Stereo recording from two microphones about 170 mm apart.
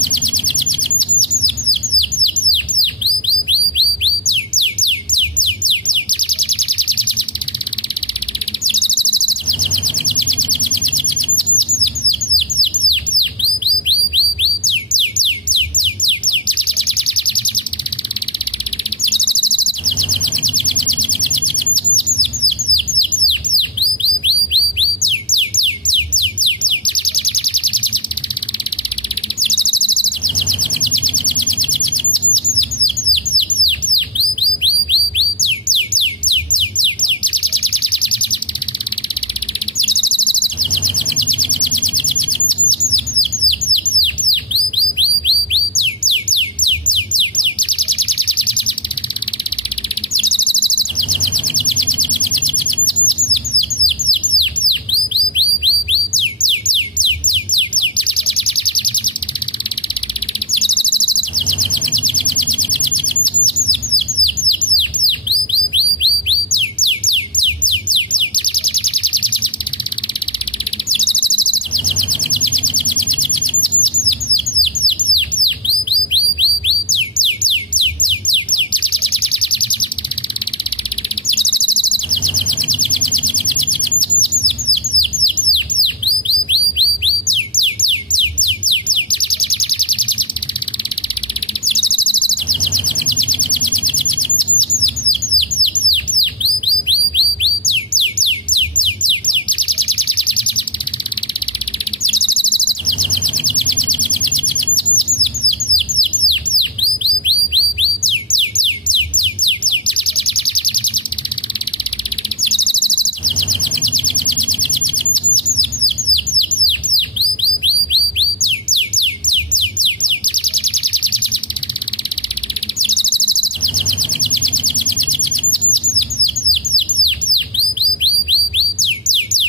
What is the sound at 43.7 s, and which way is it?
Bird, 30° left (ahead or behind).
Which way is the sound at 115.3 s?
30° left (ahead or behind).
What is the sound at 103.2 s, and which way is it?
Bird, 30° left (ahead or behind).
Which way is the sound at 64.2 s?
30° left (ahead or behind).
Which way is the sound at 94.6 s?
30° left (ahead or behind).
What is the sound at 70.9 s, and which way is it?
Chirp, 30° left (ahead or behind).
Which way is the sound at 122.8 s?
30° left (ahead or behind).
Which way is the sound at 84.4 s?
30° left (ahead or behind).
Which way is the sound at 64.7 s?
30° left (ahead or behind).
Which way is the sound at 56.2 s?
30° left (ahead or behind).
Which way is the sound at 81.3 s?
30° left (ahead or behind).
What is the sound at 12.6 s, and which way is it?
Bird, 30° left (ahead or behind).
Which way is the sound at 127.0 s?
30° left (ahead or behind).